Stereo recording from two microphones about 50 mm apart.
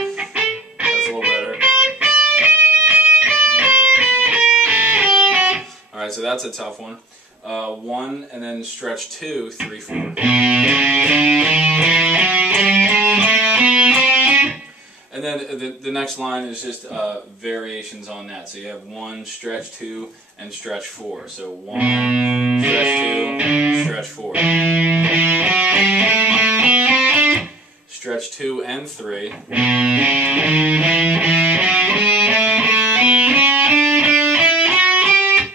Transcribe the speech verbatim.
That's a little better. Alright, so that's a tough one. Uh, one, and then stretch two, three, four. And then the, the next line is just uh, variations on that. So you have one, stretch two, and stretch four. So one, stretch two, stretch four. Stretch two and three.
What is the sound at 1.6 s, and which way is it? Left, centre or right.
Music, right.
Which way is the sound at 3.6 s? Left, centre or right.
Right.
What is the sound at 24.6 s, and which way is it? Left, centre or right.
Music, right.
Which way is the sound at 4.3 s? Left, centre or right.
Centre.